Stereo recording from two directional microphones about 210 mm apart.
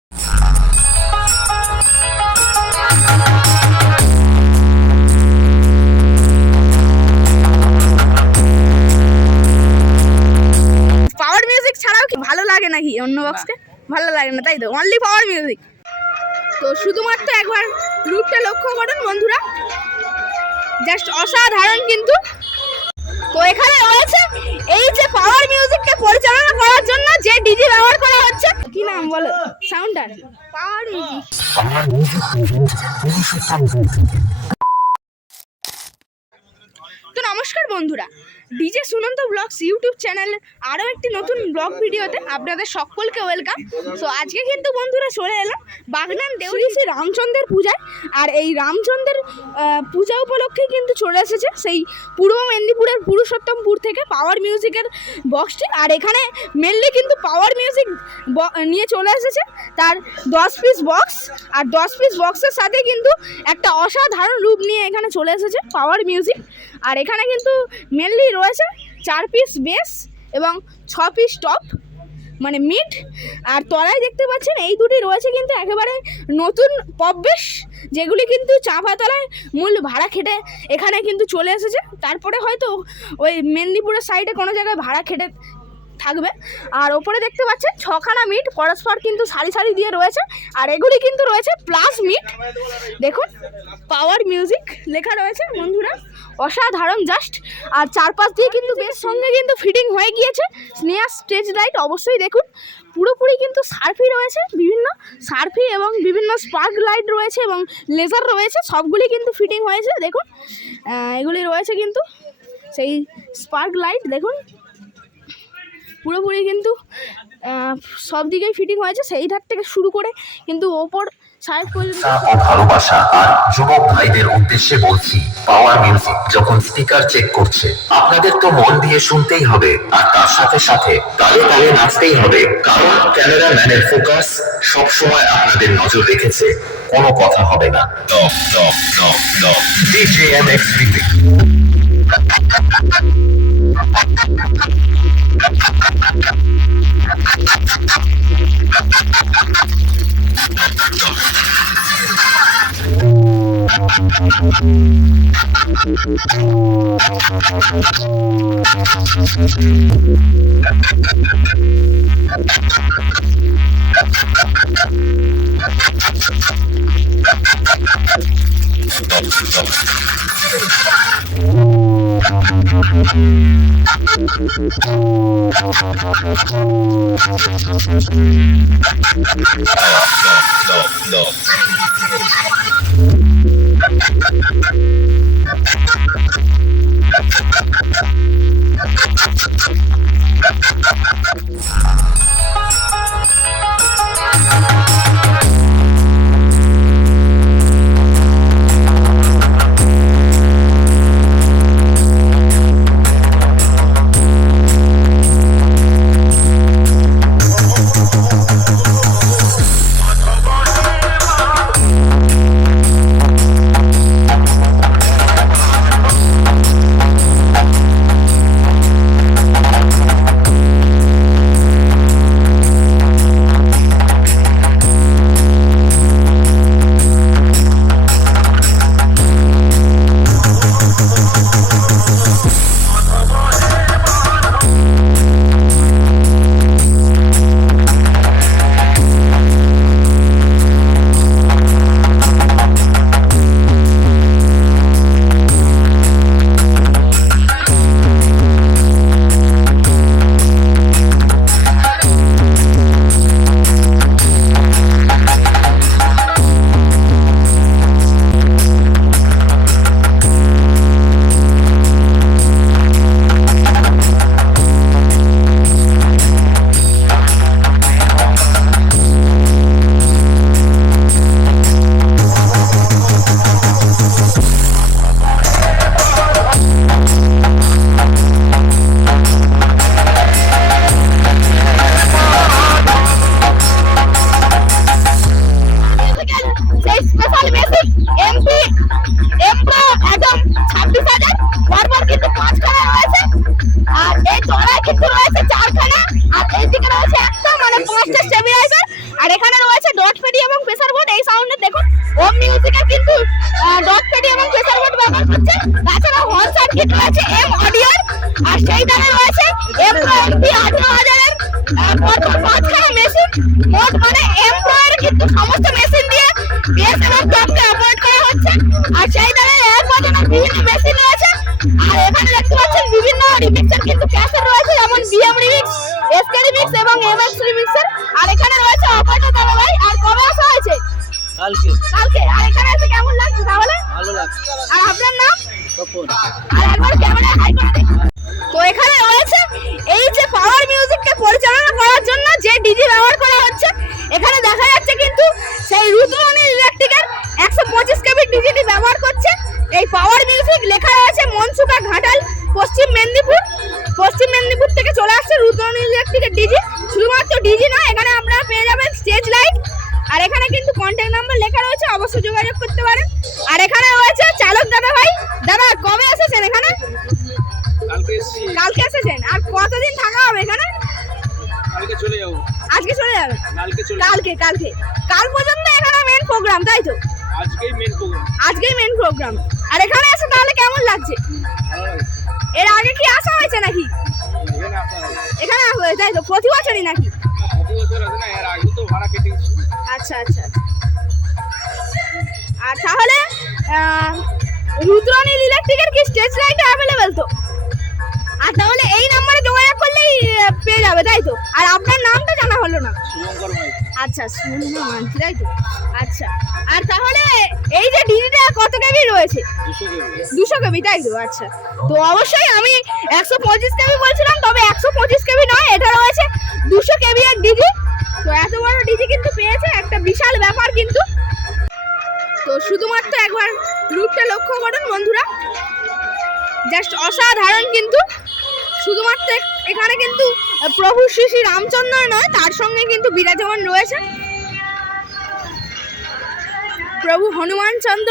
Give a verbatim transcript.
Power music ছাড়াও কি ভালো লাগে নাকি অন্য বক্সকে? ভালো লাগে না তাই তো, অনলি পাওয়ার মিউজিক। তো শুধুমাত্র একবার লুকটা লক্ষ্য করুন বন্ধুরা, জাস্ট অসাধারণ কিন্তু। তো এখানে রয়েছে এই যে পাওয়ার মিউজিককে পরিচালনা করার জন্য যে ডিজি ব্যবহার করা হচ্ছে, কি নাম বলো? Sounder power music. তো নমস্কার বন্ধুরা, ডিজে সুনন্ত ব্লগস ইউটিউব চ্যানেলের আরও একটি নতুন ব্লগ ভিডিওতে আপনাদের সকলকে ওয়েলকাম। সো আজকে কিন্তু বন্ধুরা চলে এলাম বাগনান দেউরি শ্রী রামচন্দ্রের পূজায়। আর এই রামচন্দ্রের পূজা উপলক্ষেই কিন্তু চলে এসেছে সেই পূর্ব মেদিনীপুরের পুরুষোত্তমপুর থেকে পাওয়ার মিউজিকের বক্সটি। আর এখানে মেনলি কিন্তু পাওয়ার মিউজিক নিয়ে চলে এসেছে, তার দশ পিস বক্স। আর দশ পিস বক্সের সাথে কিন্তু একটা অসাধারণ রূপ নিয়ে এখানে চলে এসেছে পাওয়ার মিউজিক। আর এখানে কিন্তু মেনলি রয়েছে চার পিস বেস এবং ছ পিস টপ মানে মিড। আর তলায় দেখতে পাচ্ছেন এই দুটি রয়েছে কিন্তু একেবারে নতুন পপ বেস, যেগুলি কিন্তু চাঁপাতলায় মূল ভাড়া খেটে এখানে কিন্তু চলে এসেছে। তারপরে হয়তো ওই মেদিনীপুরের সাইডে কোনো জায়গায় ভাড়া খেটে থাকবে। আর ওপরে দেখতে পাচ্ছেন ছখানা মিট পরস্পর কিন্তু সারি সারি দিয়ে রয়েছে। আর এগুলি কিন্তু রয়েছে প্লাস মিট, দেখুন পাওয়ার মিউজিক লেখা রয়েছে বন্ধুরা, অসাধারণ জাস্ট। আর চারপাশ দিয়ে কিন্তু বেশ সঙ্গে কিন্তু ফিটিং হয়ে গিয়েছে স্নেয়ার স্টেজ লাইট, অবশ্যই দেখুন পুরোপুরি কিন্তু সার্ফি রয়েছে, বিভিন্ন সার্ফি এবং বিভিন্ন স্পার্ক লাইট রয়েছে এবং লেজার রয়েছে, সবগুলি কিন্তু ফিটিং হয়েছে। দেখুন এগুলি রয়েছে কিন্তু সেই স্পার্ক লাইট, দেখুন পুরোপুরি কিন্তু সব দিকেই ফিটিং হয়েছে, সেই ধার থেকে শুরু করে কিন্তু ওপর সাইড পর্যন্ত। ভালোবাসা আর যুবক ভাইদের উদ্দেশ্যে বলছি, পাওয়ার মিউজিক যখন স্পিকার চেক করছে আপনাদের তো মন দিয়ে শুনতেই হবে, আর তার সাথে সাথে তালে তালে নাচতেই হবে, কারণ ক্যামেরাম্যানের ফোকাস সব সময় আপনাদের নজর রেখেছে, কোনো কথা হবে না। DJ M x music. আচ্ছা, তো অবশ্যই আমি একশো পঁচিশ কেবি বলছিলাম, তবে একশো পঁচিশ কেবি নয়, এটা রয়েছে দুশো কেবি এর ডিজি। তো এত বড় ডিজি কিন্তু পেয়েছে, একটা বিশাল ব্যাপার কিন্তু। তো শুধুমাত্র একবার রূপটা লক্ষ্য করুন বন্ধুরা, জাস্ট অসাধারণ কিন্তু। শুধুমাত্র এখানে কিন্তু প্রভু শ্রী শ্রী রামচন্দ্র নয়, তার সঙ্গে কিন্তু বিরাজমান রয়েছে প্রভু হনুমান চন্দ্র।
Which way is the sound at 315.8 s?
45° left (ahead or behind).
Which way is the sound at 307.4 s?
45° left (ahead or behind).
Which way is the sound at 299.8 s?
30° left (ahead or behind).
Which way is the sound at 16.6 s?
Centre (ahead or behind).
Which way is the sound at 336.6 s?
20° left (ahead or behind).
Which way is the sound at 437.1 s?
5° left (ahead or behind).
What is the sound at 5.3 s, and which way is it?
Music, 90° right.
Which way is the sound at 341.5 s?
Centre (ahead or behind).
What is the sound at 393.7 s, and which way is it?
Child singing, 10° right (ahead or behind).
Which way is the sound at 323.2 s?
25° left (ahead or behind).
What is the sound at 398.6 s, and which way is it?
Music, 20° left (ahead or behind).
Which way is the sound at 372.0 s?
10° left (ahead or behind).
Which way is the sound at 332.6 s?
5° left (ahead or behind).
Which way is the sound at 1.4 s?
Centre (ahead or behind).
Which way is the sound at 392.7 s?
5° left (ahead or behind).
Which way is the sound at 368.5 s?
10° left (ahead or behind).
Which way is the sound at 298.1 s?
30° left (ahead or behind).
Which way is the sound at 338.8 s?
20° left (ahead or behind).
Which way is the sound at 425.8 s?
50° left (ahead or behind).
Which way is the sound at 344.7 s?
5° left (ahead or behind).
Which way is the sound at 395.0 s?
5° right (ahead or behind).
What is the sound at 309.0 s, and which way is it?
Music, 30° left (ahead or behind).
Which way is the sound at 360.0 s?
5° left (ahead or behind).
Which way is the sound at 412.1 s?
40° left (ahead or behind).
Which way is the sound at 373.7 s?
15° left (ahead or behind).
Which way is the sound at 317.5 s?
40° left (ahead or behind).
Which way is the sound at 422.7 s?
Centre (ahead or behind).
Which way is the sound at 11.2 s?
10° left (ahead or behind).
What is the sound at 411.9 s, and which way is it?
Speech, 15° left (ahead or behind).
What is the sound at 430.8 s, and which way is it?
Speech, 30° left (ahead or behind).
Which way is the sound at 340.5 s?
5° right (ahead or behind).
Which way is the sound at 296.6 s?
25° left (ahead or behind).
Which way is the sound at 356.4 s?
Centre (ahead or behind).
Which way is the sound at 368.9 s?
5° left (ahead or behind).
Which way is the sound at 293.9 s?
15° left (ahead or behind).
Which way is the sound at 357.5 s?
Centre (ahead or behind).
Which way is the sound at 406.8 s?
30° left (ahead or behind).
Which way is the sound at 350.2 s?
20° left (ahead or behind).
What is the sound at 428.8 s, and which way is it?
Music, 5° right (ahead or behind).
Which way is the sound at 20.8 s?
Centre (ahead or behind).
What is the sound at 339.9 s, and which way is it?
Music, 20° left (ahead or behind).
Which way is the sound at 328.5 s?
25° left (ahead or behind).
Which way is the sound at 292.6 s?
15° left (ahead or behind).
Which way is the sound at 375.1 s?
10° left (ahead or behind).